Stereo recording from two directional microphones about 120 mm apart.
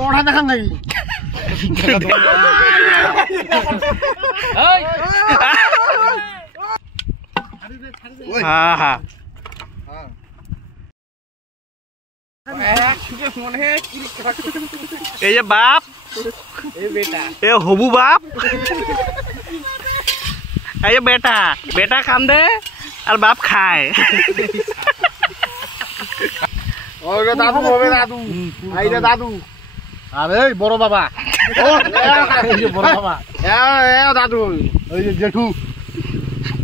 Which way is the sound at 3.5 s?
70° right (ahead or behind).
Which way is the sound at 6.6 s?
90° right.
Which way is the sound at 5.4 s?
15° left (ahead or behind).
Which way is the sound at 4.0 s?
90° right.